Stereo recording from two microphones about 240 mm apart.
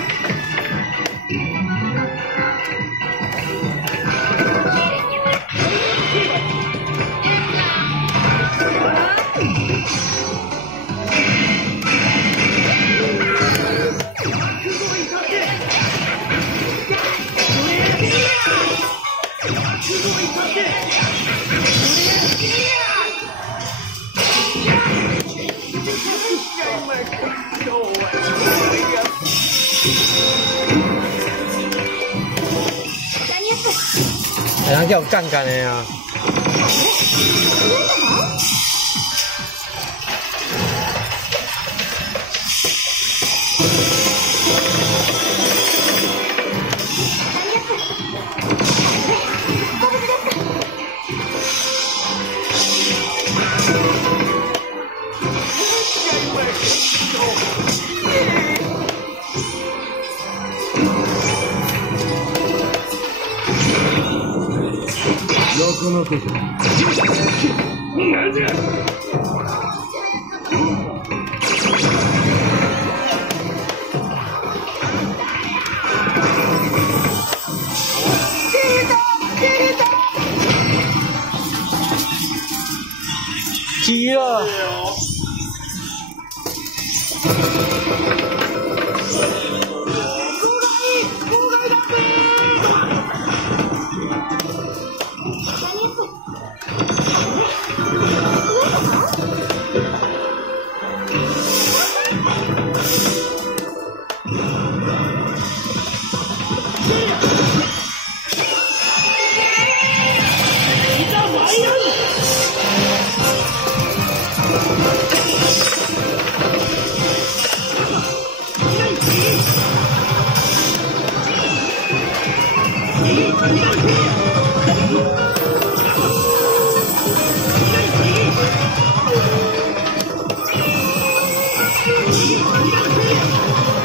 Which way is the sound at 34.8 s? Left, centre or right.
Left.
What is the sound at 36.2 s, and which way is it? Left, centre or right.
Music, right.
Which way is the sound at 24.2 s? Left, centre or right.
Right.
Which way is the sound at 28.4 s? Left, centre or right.
Right.